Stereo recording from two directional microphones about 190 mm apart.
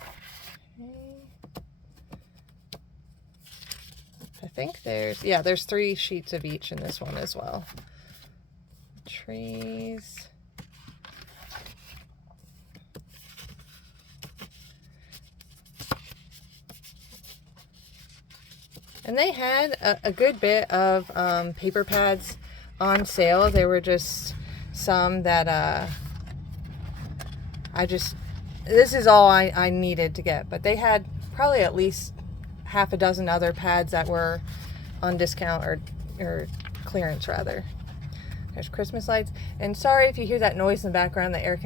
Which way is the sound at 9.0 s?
25° left (ahead or behind).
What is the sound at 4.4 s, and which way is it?
Speech, 25° left (ahead or behind).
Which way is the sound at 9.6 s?
20° left (ahead or behind).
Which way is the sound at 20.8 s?
20° left (ahead or behind).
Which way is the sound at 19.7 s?
25° left (ahead or behind).